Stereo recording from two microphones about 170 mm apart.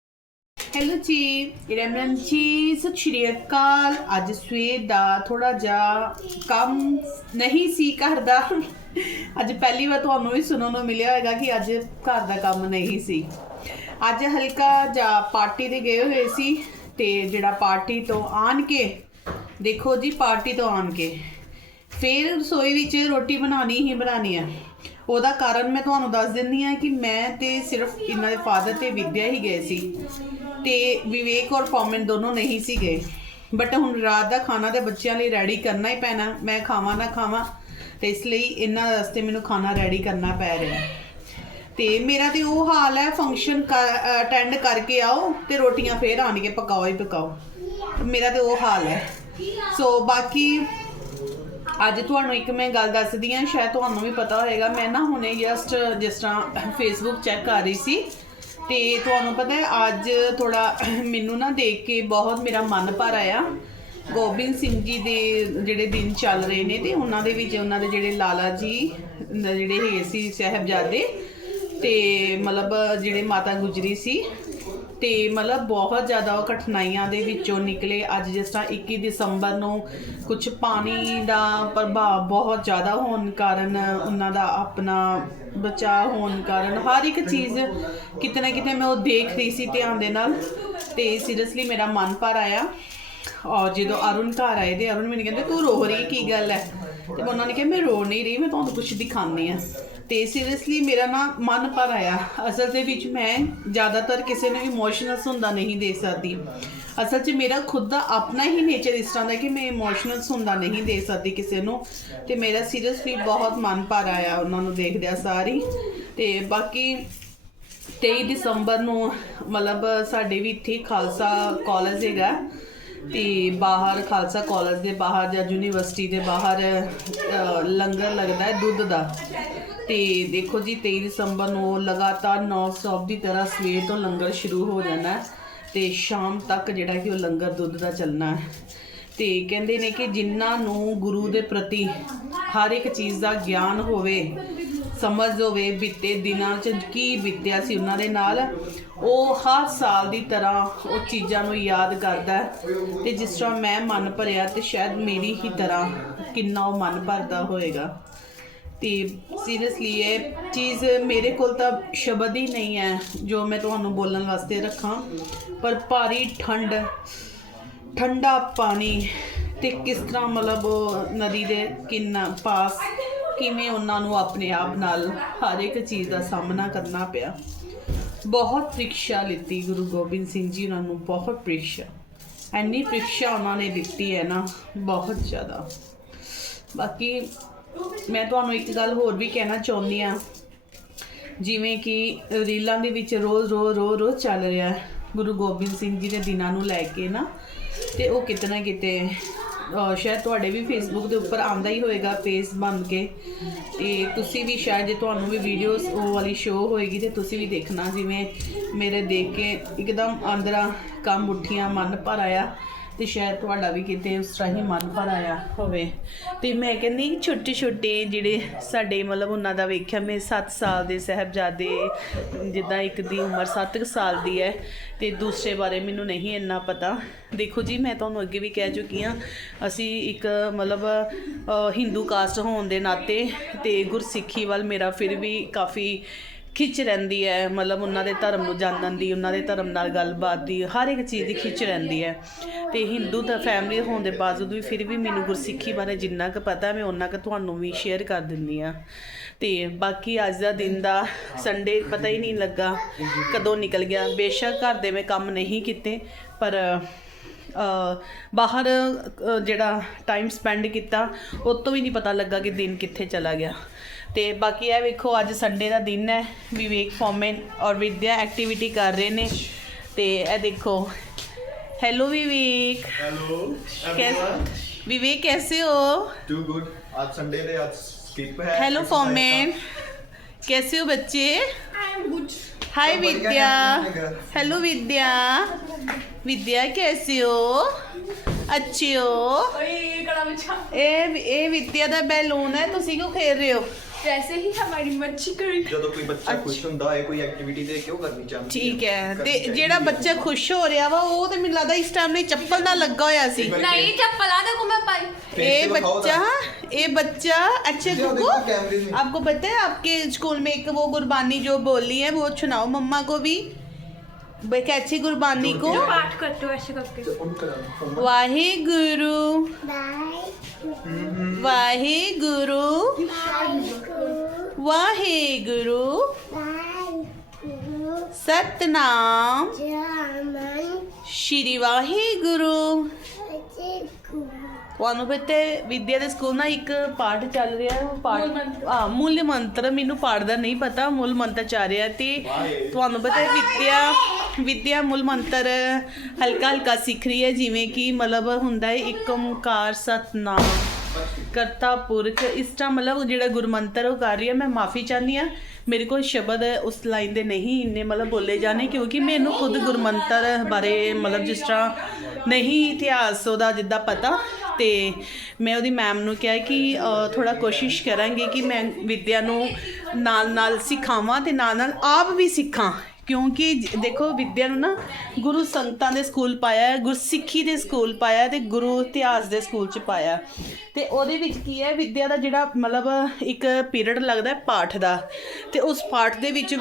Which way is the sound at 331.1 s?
Centre (ahead or behind).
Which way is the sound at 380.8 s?
20° left (ahead or behind).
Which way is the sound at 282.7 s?
5° right (ahead or behind).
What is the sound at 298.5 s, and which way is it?
A woman's voice, 5° left (ahead or behind).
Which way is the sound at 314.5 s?
5° right (ahead or behind).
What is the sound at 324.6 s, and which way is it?
A woman's voice, centre (ahead or behind).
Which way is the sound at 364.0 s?
Centre (ahead or behind).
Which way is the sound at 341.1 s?
5° left (ahead or behind).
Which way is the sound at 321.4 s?
Centre (ahead or behind).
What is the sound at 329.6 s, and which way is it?
Child singing, 15° left (ahead or behind).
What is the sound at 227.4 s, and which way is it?
A woman's voice, 5° left (ahead or behind).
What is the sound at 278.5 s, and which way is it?
Speech, centre (ahead or behind).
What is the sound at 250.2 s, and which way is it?
Speech, centre (ahead or behind).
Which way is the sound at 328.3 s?
Centre (ahead or behind).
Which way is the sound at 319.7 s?
15° left (ahead or behind).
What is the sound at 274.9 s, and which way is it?
Speech, 5° left (ahead or behind).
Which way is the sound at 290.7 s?
10° right (ahead or behind).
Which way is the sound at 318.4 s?
Centre (ahead or behind).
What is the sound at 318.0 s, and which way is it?
A woman's voice, centre (ahead or behind).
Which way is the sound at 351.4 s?
5° left (ahead or behind).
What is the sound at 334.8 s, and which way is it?
A woman's voice, centre (ahead or behind).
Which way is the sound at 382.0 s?
10° left (ahead or behind).